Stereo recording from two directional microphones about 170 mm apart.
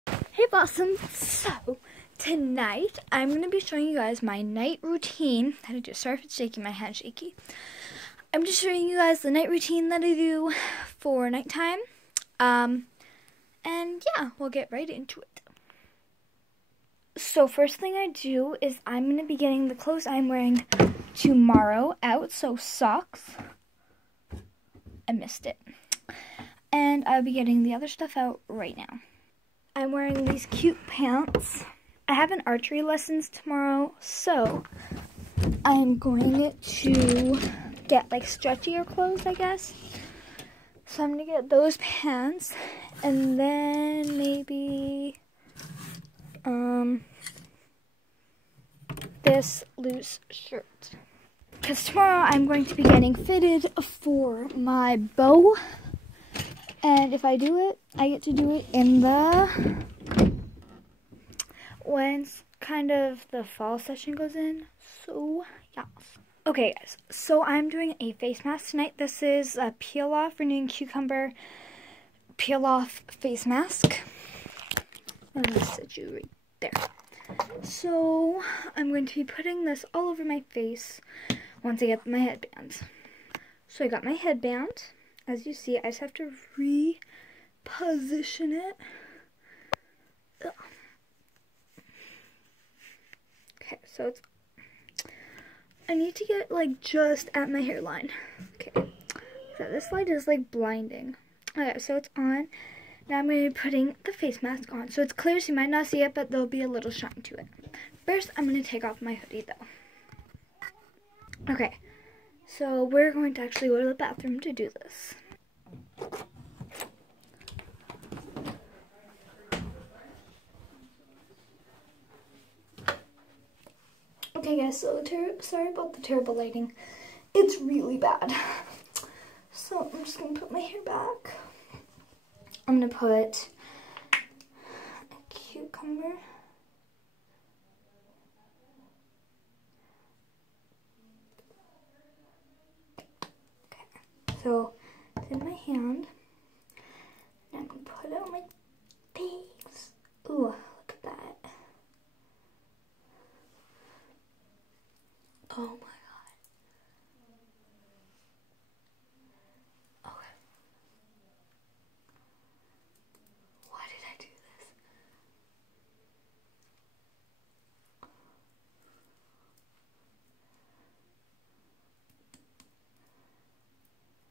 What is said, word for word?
Hey Blossom, so tonight I'm going to be showing you guys my night routine that I do. Sorry if it's shaking, my hand's shaky. I'm just showing you guys the night routine that I do for nighttime. Um, and yeah, we'll get right into it. So first thing I do is I'm going to be getting the clothes I'm wearing tomorrow out. So socks. I missed it. And I'll be getting the other stuff out right now. I'm wearing these cute pants. I have an archery lessons tomorrow, so I'm going to get like stretchier clothes, I guess. So I'm gonna get those pants, and then maybe um this loose shirt. Because tomorrow I'm going to be getting fitted for my bow. And if I do it, I get to do it in the, when kind of the fall session goes in. So, yes. Okay, guys. So I'm doing a face mask tonight. This is a Peel Off Renewing Cucumber Peel Off Face Mask. I'm going to set you right there. So I'm going to be putting this all over my face once I get my headband. So I got my headband. As you see, I just have to reposition it. Ugh. Okay, so it's, I need to get like just at my hairline. Okay, so this light is like blinding. Okay, so it's on. Now I'm going to be putting the face mask on. So it's clear, so you might not see it, but there'll be a little shine to it. First, I'm going to take off my hoodie though. Okay. So we're going to actually go to the bathroom to do this. Okay guys, so sorry about the terrible lighting. It's really bad. So I'm just going to put my hair back. I'm going to put a cucumber. So, it's in my hand, and I'm going to put it on my face. Ooh, look at that. Oh my god. Okay. Why did I do this?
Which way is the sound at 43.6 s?
20° left (ahead or behind).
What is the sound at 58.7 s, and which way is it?
A child's voice, 15° left (ahead or behind).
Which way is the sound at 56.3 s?
60° left (ahead or behind).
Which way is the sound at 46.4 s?
10° left (ahead or behind).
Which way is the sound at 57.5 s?
20° left (ahead or behind).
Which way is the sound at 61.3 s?
10° left (ahead or behind).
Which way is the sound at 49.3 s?
10° left (ahead or behind).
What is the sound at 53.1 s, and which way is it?
A child's voice, 20° left (ahead or behind).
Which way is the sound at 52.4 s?
10° left (ahead or behind).